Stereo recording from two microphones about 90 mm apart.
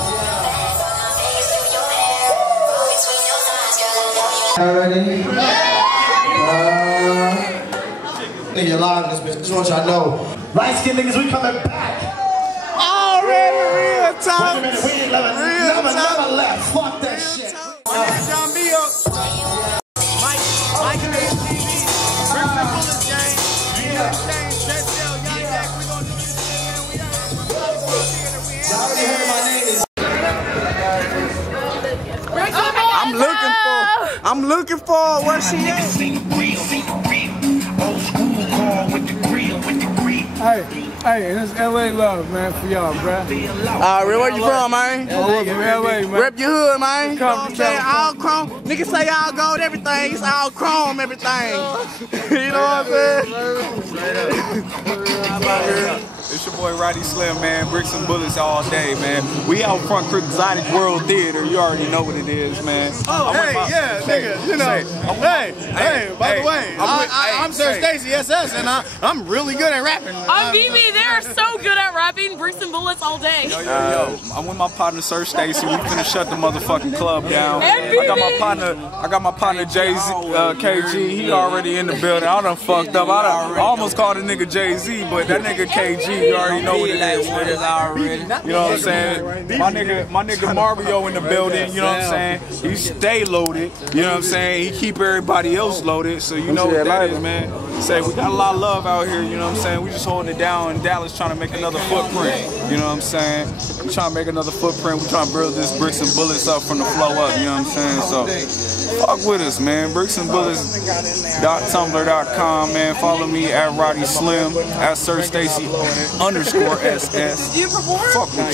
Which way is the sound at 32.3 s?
Centre (ahead or behind).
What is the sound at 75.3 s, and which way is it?
Speech, centre (ahead or behind).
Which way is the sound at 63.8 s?
Centre (ahead or behind).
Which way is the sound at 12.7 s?
Centre (ahead or behind).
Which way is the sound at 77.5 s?
45° left (ahead or behind).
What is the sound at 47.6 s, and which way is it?
A man's voice, centre (ahead or behind).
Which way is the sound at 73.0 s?
30° left (ahead or behind).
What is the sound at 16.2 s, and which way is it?
Speech, 45° right (ahead or behind).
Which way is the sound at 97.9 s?
5° right (ahead or behind).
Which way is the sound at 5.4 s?
15° left (ahead or behind).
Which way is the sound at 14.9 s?
45° right (ahead or behind).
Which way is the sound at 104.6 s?
15° right (ahead or behind).